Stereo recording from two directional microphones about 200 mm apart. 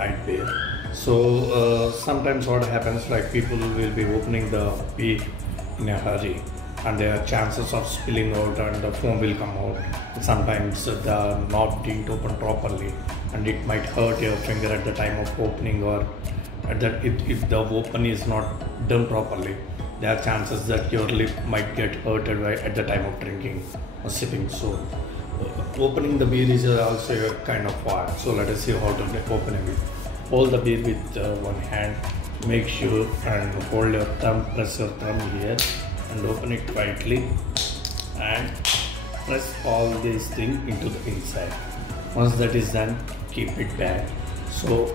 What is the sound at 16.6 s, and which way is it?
Speech, 40° right (ahead or behind).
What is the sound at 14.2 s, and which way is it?
Speech, centre (ahead or behind).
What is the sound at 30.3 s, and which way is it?
Speech, 35° right (ahead or behind).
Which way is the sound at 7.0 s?
40° right (ahead or behind).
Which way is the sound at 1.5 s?
40° right (ahead or behind).